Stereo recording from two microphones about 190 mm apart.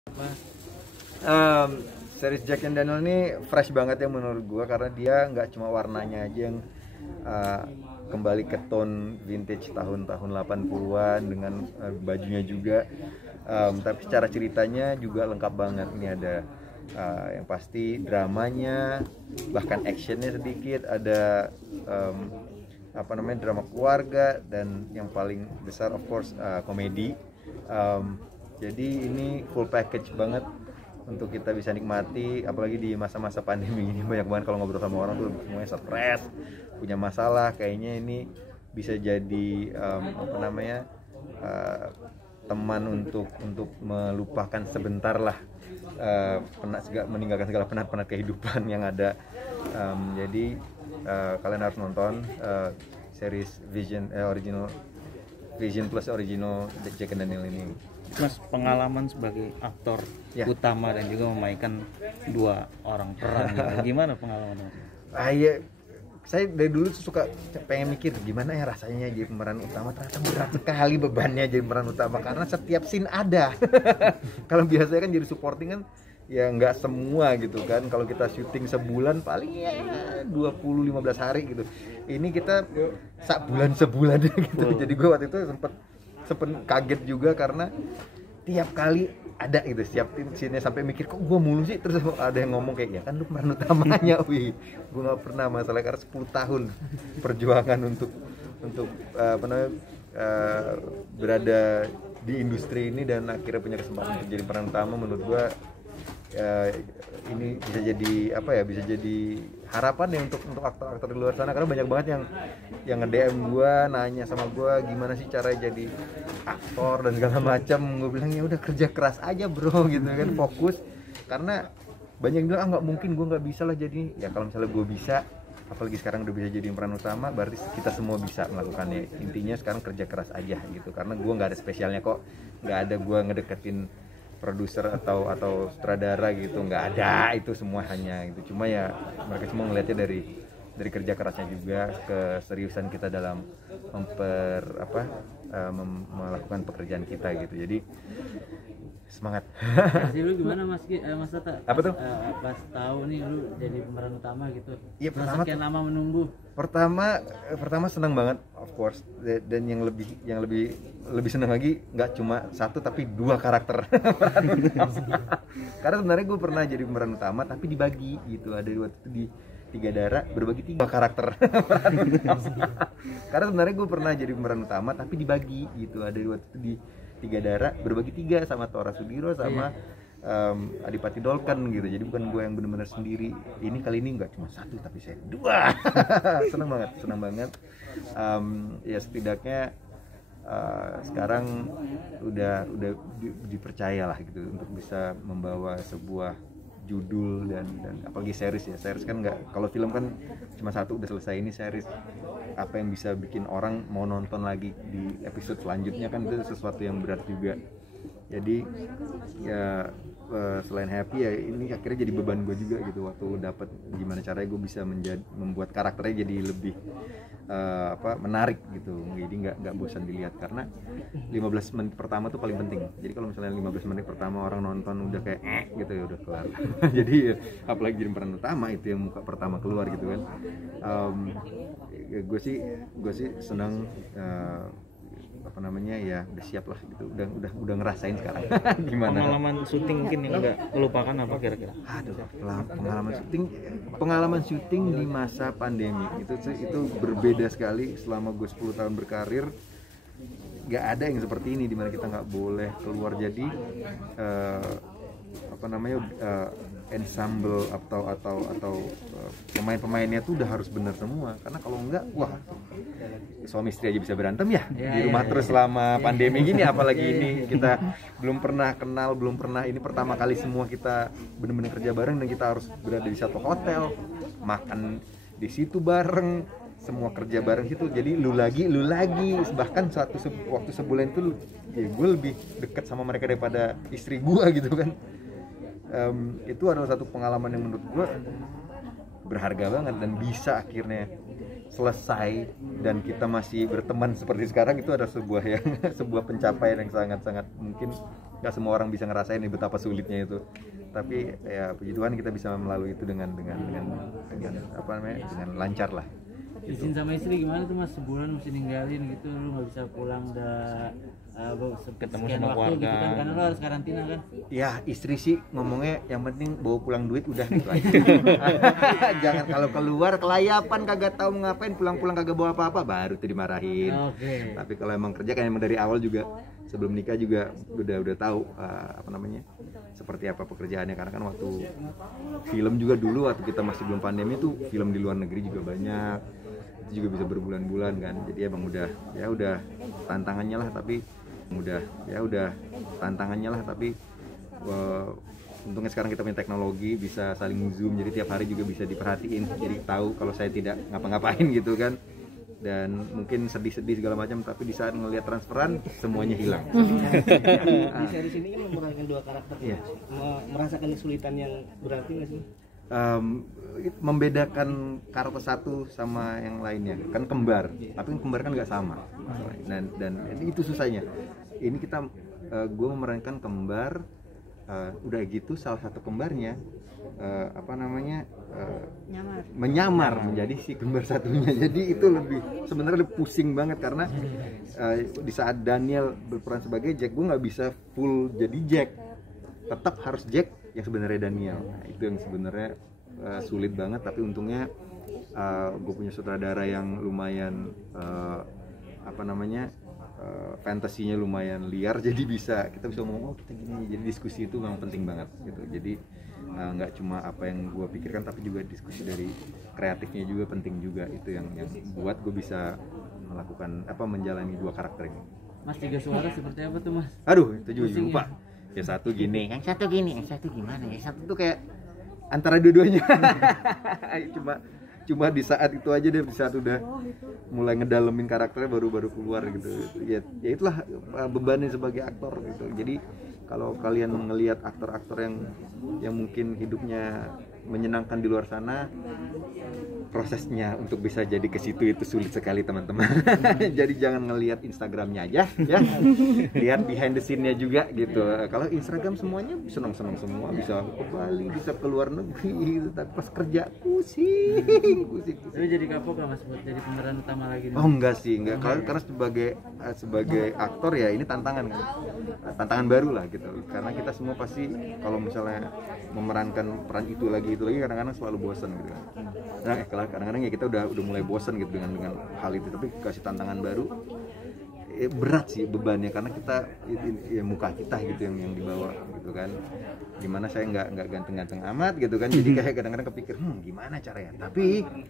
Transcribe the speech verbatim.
Um, series Jack and Daniel ini fresh banget ya menurut gua, karena dia nggak cuma warnanya aja yang uh, kembali ke tone vintage tahun-tahun delapan puluhan dengan uh, bajunya juga, um, tapi secara ceritanya juga lengkap banget. Ini ada uh, yang pasti dramanya, bahkan actionnya sedikit, ada um, apa namanya drama keluarga, dan yang paling besar of course uh, komedi. Um, jadi ini full package banget untuk kita bisa nikmati, apalagi di masa-masa pandemi ini. Banyak banget kalau ngobrol sama orang tuh semuanya stres, punya masalah. Kayaknya ini bisa jadi um, apa namanya uh, teman untuk untuk melupakan sebentar lah uh, penat, segala, meninggalkan segala penat-penat kehidupan yang ada. Um, jadi uh, kalian harus nonton uh, series Vision eh, original Vision plus original Jack and Daniel ini. Mas, pengalaman sebagai aktor ya. utama dan juga memainkan dua orang peran gitu. Gimana pengalaman Mas? Ah, iya. Saya dari dulu suka pengen mikir gimana ya rasanya jadi pemeran utama. Ternyata berat sekali bebannya jadi pemeran utama, karena setiap scene ada. Kalau biasanya kan jadi supporting kan ya nggak semua gitu kan. Kalau kita syuting sebulan paling ya dua puluh sampai lima belas hari gitu. Ini kita sak bulan sebulan gitu. Wow. Jadi gue waktu itu sempet sempet kaget juga, karena tiap kali ada gitu, setiap scene-nya sampai mikir kok gue mulu sih, terus ada yang ngomong kayak ya kan lu peran utamanya. Wih, gue nggak pernah, masalah karena sepuluh tahun perjuangan untuk untuk uh, apa namanya uh, berada di industri ini, dan akhirnya punya kesempatan untuk jadi peran utama. Menurut gue uh, ini bisa jadi apa ya, bisa jadi harapan ya untuk untuk aktor-aktor di luar sana, karena banyak banget yang yang nge-D M gue, nanya sama gue gimana sih cara jadi aktor dan segala macam. Gue bilang ya udah kerja keras aja bro gitu kan, fokus. Karena banyak yang bilang ah nggak mungkin, gue nggak bisa lah jadi. Ya kalau misalnya gue bisa, apalagi sekarang udah bisa jadi peran utama, berarti kita semua bisa melakukannya. Intinya sekarang kerja keras aja gitu, karena gue nggak ada spesialnya kok, nggak ada gue ngedeketin produser atau atau sutradara gitu, nggak ada itu semua, hanya gitu. Cuma ya mereka semua ngelihatnya dari dari kerja kerasnya juga, keseriusan kita dalam memper apa uh, mem, melakukan pekerjaan kita gitu. Jadi semangat. Kasih lu gimana Mas uh, Mas Tata? Apa tuh? Uh, pas tahu nih lu jadi pemeran utama gitu. Iya, pertama sekian lama menunggu. Pertama pertama senang banget of course, dan yang lebih yang lebih lebih senang lagi nggak cuma satu tapi dua karakter. Karena sebenarnya gue pernah jadi pemeran utama tapi dibagi gitu, ada waktu itu di Tiga Darah berbagi tiga karakter. Karena sebenarnya gue pernah jadi pemeran utama tapi dibagi gitu, ada waktu itu di Tiga Darah berbagi tiga sama Tora Sudiro sama um, Adipati Dolken gitu. Jadi bukan gue yang benar-benar sendiri. Ini kali ini nggak cuma satu tapi saya dua. Senang banget, senang banget. Um, ya setidaknya uh, sekarang udah udah di, dipercaya lah gitu untuk bisa membawa sebuah judul dan dan apalagi series ya. Series kan nggak, kalau film kan cuma satu udah selesai. Ini series, apa yang bisa bikin orang mau nonton lagi di episode selanjutnya kan itu sesuatu yang berat juga. Jadi ya uh, selain happy ya ini akhirnya jadi beban gue juga gitu, waktu dapat gimana caranya gue bisa menjadi membuat karakternya jadi lebih uh, apa menarik gitu. Jadi nggak nggak bosan dilihat, karena lima belas menit pertama tuh paling penting. Jadi kalau misalnya lima belas menit pertama orang nonton udah kayak eh gitu ya udah kelar. Jadi apalagi jadi peran utama itu yang muka pertama keluar gitu kan. Um, gue sih gue sih senang uh, apa namanya ya udah siap lah gitu, udah udah udah ngerasain sekarang. Gimana pengalaman syuting mungkin yang nggak lupakan apa kira-kira? Aduh, pengalaman syuting pengalaman syuting di masa pandemi itu itu berbeda sekali. Selama gue sepuluh tahun berkarir, nggak ada yang seperti ini dimana kita nggak boleh keluar. Jadi uh, apa namanya uh, ensemble atau atau atau uh, pemain-pemainnya tuh udah harus benar semua, karena kalau enggak, wah suami istri aja bisa berantem ya, ya di rumah ya, terus ya. Selama pandemi gini, apalagi ini kita belum pernah kenal, belum pernah, ini pertama kali semua kita benar-benar kerja bareng dan kita harus berada di satu hotel, makan di situ bareng, semua kerja bareng situ. Jadi lu lagi, lu lagi, bahkan satu se waktu sebulan itu ya gue lebih dekat sama mereka daripada istri gue gitu kan. Um, itu adalah satu pengalaman yang menurut gue berharga banget dan bisa akhirnya selesai dan kita masih berteman seperti sekarang. Itu adalah sebuah yang sebuah pencapaian yang sangat-sangat mungkin nggak semua orang bisa ngerasain nih betapa sulitnya itu. Tapi ya puji Tuhan kita bisa melalui itu dengan dengan dengan, dengan apa namanya dengan lancar lah. Gitu. Izin sama istri gimana tuh Mas, sebulan mesti ninggalin gitu, lu nggak bisa pulang udah uh, ketemu sama keluarga gitu kan, karena lu harus karantina kan? Ya istri sih ngomongnya yang penting bawa pulang duit udah gitu aja. Jangan kalau keluar kelayapan kagak tahu ngapain, pulang-pulang kagak bawa apa-apa baru tuh dimarahin. Okay. Tapi kalau emang kerja kan emang dari awal juga sebelum nikah juga udah udah tahu uh, apa namanya seperti apa pekerjaannya, karena kan waktu film juga dulu waktu kita masih belum pandemi tuh film di luar negeri juga banyak, itu juga bisa berbulan-bulan kan. Jadi emang udah ya udah tantangannya lah, tapi udah ya udah tantangannya lah tapi uh, untungnya sekarang kita punya teknologi bisa saling zoom, jadi tiap hari juga bisa diperhatiin, jadi tahu kalau saya tidak ngapa-ngapain gitu kan. Dan mungkin sedih-sedih segala macam, tapi di saat ngelihat transferan semuanya hilang. Di series ini kan memerankan dua karakter, ya. Merasakan kesulitan yang berarti nggak sih? Um, membedakan karakter satu sama yang lainnya, kan kembar, tapi kembar kan nggak sama, dan dan itu susahnya. Ini kita, uh, gue memerankan kembar, uh, udah gitu salah satu kembarnya Uh, apa namanya uh, menyamar menjadi si kembar satunya. Jadi itu lebih sebenarnya lebih pusing banget karena uh, di saat Daniel berperan sebagai Jack, gue nggak bisa full jadi Jack, tetap harus Jack yang sebenarnya Daniel. Nah, itu yang sebenarnya uh, sulit banget, tapi untungnya uh, gue punya sutradara yang lumayan uh, apa namanya Uh, fantasinya lumayan liar, jadi bisa kita bisa ngomong oh kita gini, jadi diskusi itu memang penting banget gitu. Jadi nggak uh, cuma apa yang gue pikirkan, tapi juga diskusi dari kreatifnya juga penting juga. Itu yang yang buat gue bisa melakukan apa menjalani dua karakter ini. Mas, tiga suara seperti apa tuh Mas? Aduh itu juga lupa ya. Ya satu gini, yang satu gini, yang satu gimana ya, satu tuh kayak antara dua-duanya. cuma cuma di saat itu aja deh, di saat udah mulai ngedalemin karakternya baru-baru keluar gitu. Ya, ya itulah bebannya sebagai aktor gitu. Jadi kalau kalian ngelihat aktor-aktor yang yang mungkin hidupnya menyenangkan di luar sana, prosesnya untuk bisa jadi ke situ itu sulit sekali teman-teman. Jadi jangan ngelihat Instagramnya aja ya, lihat behind the scene-nya juga gitu. Kalau Instagram semuanya senang-senang semua, bisa ke Bali, bisa ke luar negeri gitu. Tapi pas kerja pusing, pusing. Tapi jadi kapok gak Mas buat jadi pemeran utama lagi? Oh enggak sih, enggak. Karena, karena sebagai sebagai aktor ya ini tantangan kan, tantangan baru lah gitu. Karena kita semua pasti kalau misalnya memerankan peran itu lagi itu lagi kadang-kadang selalu bosan gitu kan. Nah, eh, kadang-kadang ya kita udah udah mulai bosan gitu dengan dengan hal itu, tapi kasih tantangan baru eh, berat sih bebannya karena kita ya, muka kita gitu yang yang dibawa gitu kan. Gimana saya nggak nggak ganteng-ganteng amat gitu kan, jadi kayak kadang-kadang kepikir hmm gimana caranya, tapi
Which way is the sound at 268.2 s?
5° left (ahead or behind).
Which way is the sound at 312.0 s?
60° left (ahead or behind).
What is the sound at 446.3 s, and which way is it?
A man's voice, 55° right (ahead or behind).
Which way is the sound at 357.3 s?
60° right (ahead or behind).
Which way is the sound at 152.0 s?
65° left (ahead or behind).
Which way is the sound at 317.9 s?
65° right (ahead or behind).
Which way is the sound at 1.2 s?
10° left (ahead or behind).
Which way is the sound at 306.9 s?
60° left (ahead or behind).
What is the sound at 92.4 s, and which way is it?
A man's voice, 5° left (ahead or behind).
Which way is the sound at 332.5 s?
5° left (ahead or behind).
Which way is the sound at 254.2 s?
5° left (ahead or behind).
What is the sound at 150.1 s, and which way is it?
Speech, 65° left (ahead or behind).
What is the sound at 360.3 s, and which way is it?
A man's voice, 50° left (ahead or behind).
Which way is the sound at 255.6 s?
5° left (ahead or behind).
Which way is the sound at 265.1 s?
5° left (ahead or behind).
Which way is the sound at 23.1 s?
Centre (ahead or behind).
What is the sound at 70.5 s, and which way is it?
Speech, 5° left (ahead or behind).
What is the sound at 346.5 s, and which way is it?
Speech, 5° left (ahead or behind).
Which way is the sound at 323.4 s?
5° left (ahead or behind).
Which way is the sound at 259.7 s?
Centre (ahead or behind).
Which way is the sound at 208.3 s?
Centre (ahead or behind).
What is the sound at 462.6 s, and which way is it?
A man's voice, 5° left (ahead or behind).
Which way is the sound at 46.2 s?
5° left (ahead or behind).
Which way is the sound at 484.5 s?
5° left (ahead or behind).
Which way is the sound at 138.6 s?
5° left (ahead or behind).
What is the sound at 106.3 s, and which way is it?
Speech, 5° left (ahead or behind).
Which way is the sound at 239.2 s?
65° left (ahead or behind).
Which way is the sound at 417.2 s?
5° left (ahead or behind).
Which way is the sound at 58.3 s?
60° left (ahead or behind).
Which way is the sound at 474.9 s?
Centre (ahead or behind).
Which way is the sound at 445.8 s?
30° right (ahead or behind).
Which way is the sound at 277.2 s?
5° left (ahead or behind).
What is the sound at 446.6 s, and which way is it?
Speech, centre (ahead or behind).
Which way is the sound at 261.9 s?
Centre (ahead or behind).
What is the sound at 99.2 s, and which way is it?
Speech, centre (ahead or behind).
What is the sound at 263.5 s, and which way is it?
Speech, 5° left (ahead or behind).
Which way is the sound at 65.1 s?
5° left (ahead or behind).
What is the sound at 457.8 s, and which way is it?
Speech, 5° left (ahead or behind).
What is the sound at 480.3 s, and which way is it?
A man's voice, 5° left (ahead or behind).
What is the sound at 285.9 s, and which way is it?
A man's voice, 5° left (ahead or behind).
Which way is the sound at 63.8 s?
55° left (ahead or behind).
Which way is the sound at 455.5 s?
60° left (ahead or behind).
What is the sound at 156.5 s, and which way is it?
A man's voice, 5° left (ahead or behind).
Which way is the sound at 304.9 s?
5° left (ahead or behind).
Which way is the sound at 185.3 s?
5° left (ahead or behind).